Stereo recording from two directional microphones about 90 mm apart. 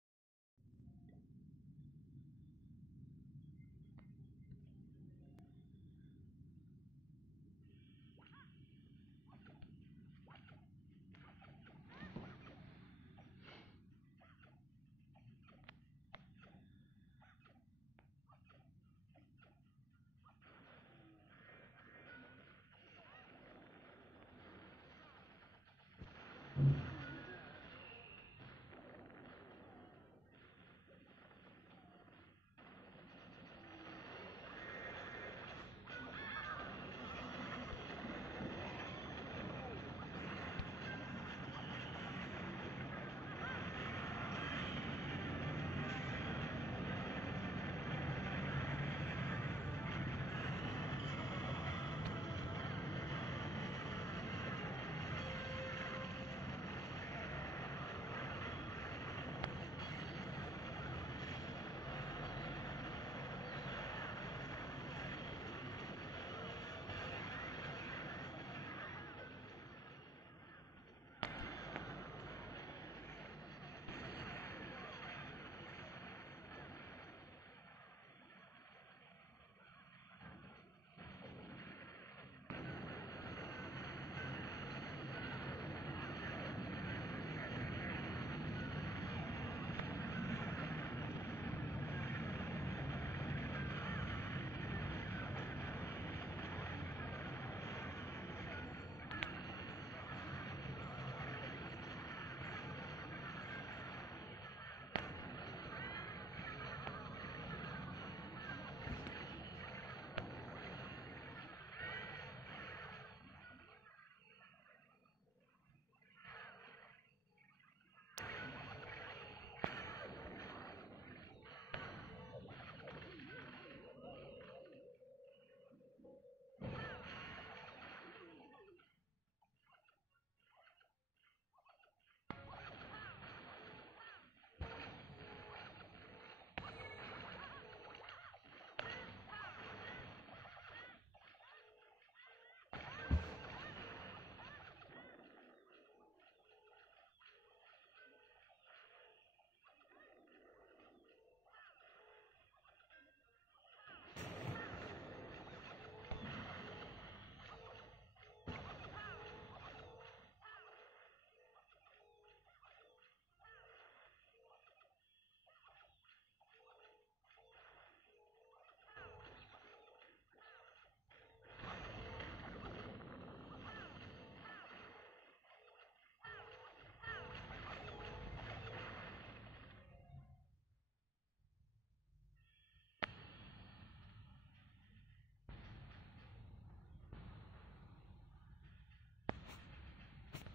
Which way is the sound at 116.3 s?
35° left (ahead or behind).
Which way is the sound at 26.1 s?
40° left (ahead or behind).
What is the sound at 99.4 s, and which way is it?
Vehicle, 35° left (ahead or behind).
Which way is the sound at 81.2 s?
30° left (ahead or behind).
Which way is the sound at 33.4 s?
40° left (ahead or behind).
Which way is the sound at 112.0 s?
35° left (ahead or behind).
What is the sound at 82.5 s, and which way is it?
Vehicle, 40° left (ahead or behind).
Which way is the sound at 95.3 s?
25° left (ahead or behind).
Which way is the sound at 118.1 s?
35° left (ahead or behind).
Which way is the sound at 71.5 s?
40° left (ahead or behind).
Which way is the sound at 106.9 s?
40° left (ahead or behind).